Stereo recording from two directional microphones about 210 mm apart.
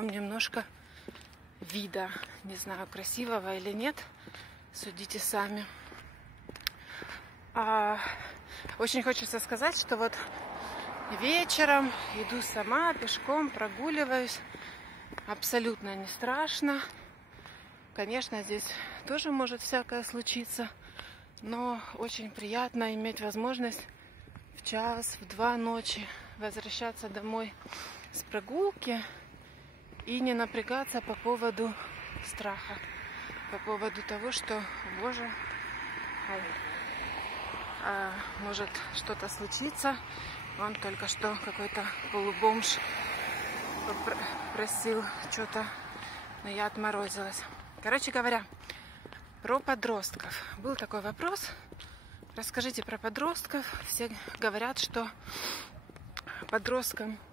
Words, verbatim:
Немножко вида. Не знаю, красивого или нет. Судите сами. А, очень хочется сказать, что вот вечером иду сама, пешком, прогуливаюсь. Абсолютно не страшно. Конечно, здесь тоже может всякое случиться. Но очень приятно иметь возможность в час, в два ночи возвращаться домой с прогулки и не напрягаться по поводу страха, по поводу того, что, боже, а, может что-то случиться. Он только что какой-то полубомж просил что-то, но я отморозилась. Короче говоря, про подростков. Был такой вопрос. Расскажите про подростков. Все говорят, что подросткам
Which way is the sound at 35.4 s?
50° left (ahead or behind).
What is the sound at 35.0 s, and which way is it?
Speech, 10° left (ahead or behind).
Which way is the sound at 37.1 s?
35° left (ahead or behind).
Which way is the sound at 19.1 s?
10° right (ahead or behind).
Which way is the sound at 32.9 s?
55° left (ahead or behind).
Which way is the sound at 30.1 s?
10° right (ahead or behind).